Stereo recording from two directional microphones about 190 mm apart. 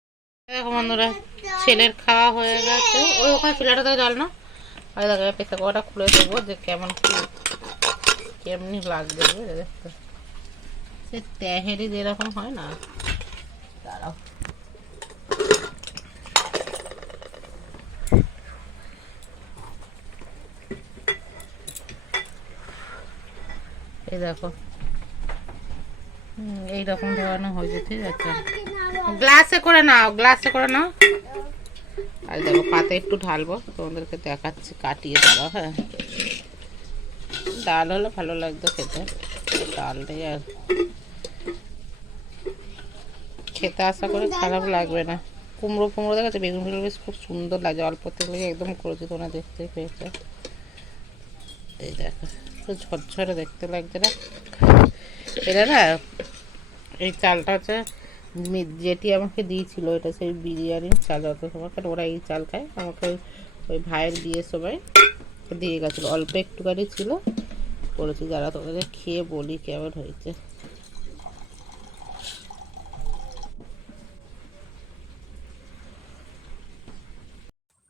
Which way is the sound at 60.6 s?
15° left (ahead or behind).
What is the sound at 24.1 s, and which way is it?
Speech, 15° left (ahead or behind).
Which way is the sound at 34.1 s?
Centre (ahead or behind).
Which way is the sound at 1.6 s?
45° left (ahead or behind).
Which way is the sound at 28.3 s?
60° left (ahead or behind).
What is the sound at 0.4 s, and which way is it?
Speech, centre (ahead or behind).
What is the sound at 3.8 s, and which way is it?
Speech, centre (ahead or behind).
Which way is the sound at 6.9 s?
15° left (ahead or behind).